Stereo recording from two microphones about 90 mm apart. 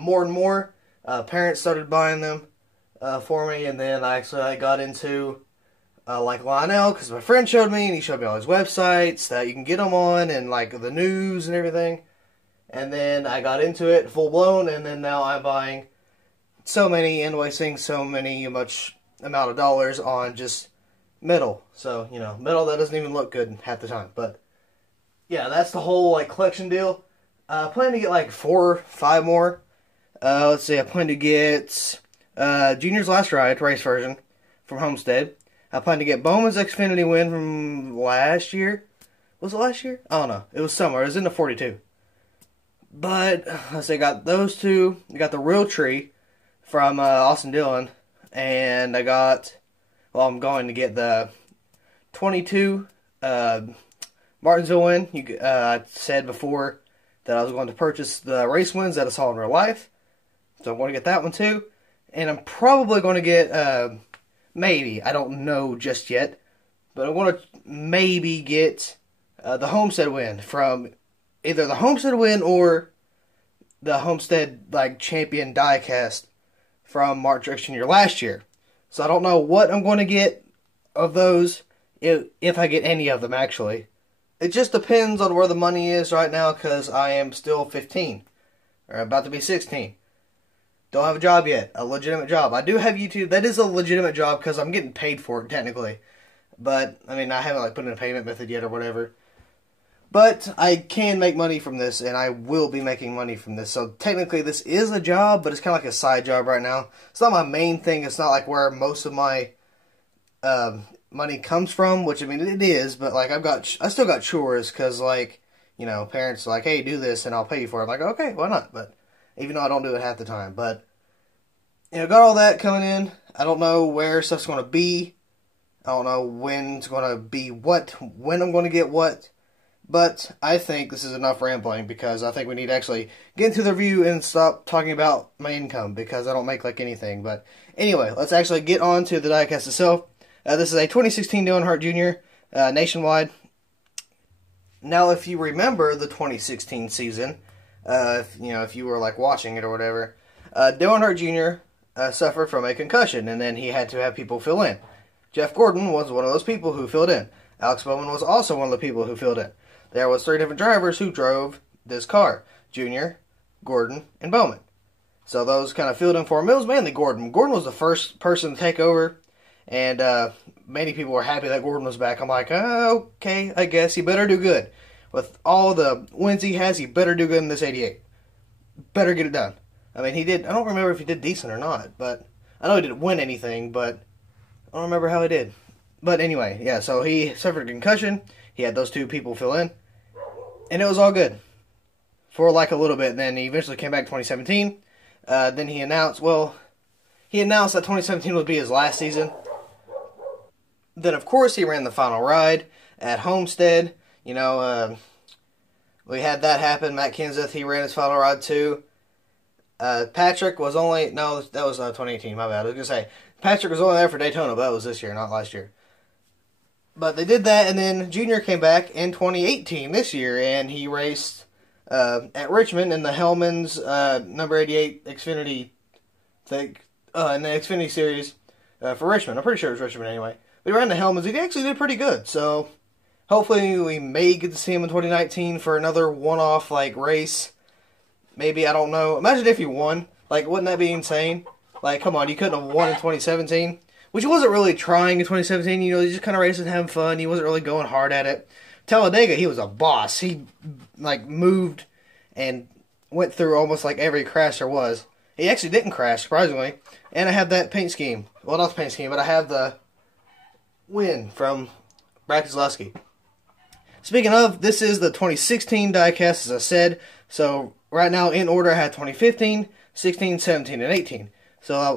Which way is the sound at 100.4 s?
65° left (ahead or behind).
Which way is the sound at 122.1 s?
40° left (ahead or behind).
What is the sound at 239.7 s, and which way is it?
Speech, 10° left (ahead or behind).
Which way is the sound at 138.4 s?
Centre (ahead or behind).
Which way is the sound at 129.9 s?
50° left (ahead or behind).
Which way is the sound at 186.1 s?
25° left (ahead or behind).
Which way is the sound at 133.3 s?
35° left (ahead or behind).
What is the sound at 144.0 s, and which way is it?
Clicking, centre (ahead or behind).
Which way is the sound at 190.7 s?
20° left (ahead or behind).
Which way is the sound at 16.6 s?
35° left (ahead or behind).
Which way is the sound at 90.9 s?
30° left (ahead or behind).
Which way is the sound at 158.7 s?
20° left (ahead or behind).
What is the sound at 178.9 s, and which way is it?
Speech, 15° left (ahead or behind).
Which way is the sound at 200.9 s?
Centre (ahead or behind).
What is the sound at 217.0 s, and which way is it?
Speech, 10° left (ahead or behind).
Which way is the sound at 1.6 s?
25° left (ahead or behind).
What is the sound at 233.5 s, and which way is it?
Speech, 5° left (ahead or behind).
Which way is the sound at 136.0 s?
35° left (ahead or behind).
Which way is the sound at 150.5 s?
15° right (ahead or behind).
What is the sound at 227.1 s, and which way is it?
A man's voice, 15° left (ahead or behind).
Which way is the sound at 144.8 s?
25° left (ahead or behind).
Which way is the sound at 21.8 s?
15° left (ahead or behind).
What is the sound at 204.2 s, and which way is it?
Speech, 5° left (ahead or behind).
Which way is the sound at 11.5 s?
15° left (ahead or behind).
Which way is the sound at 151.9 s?
20° left (ahead or behind).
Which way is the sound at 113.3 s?
45° left (ahead or behind).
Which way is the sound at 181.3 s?
10° left (ahead or behind).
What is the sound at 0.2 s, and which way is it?
Speech, 15° left (ahead or behind).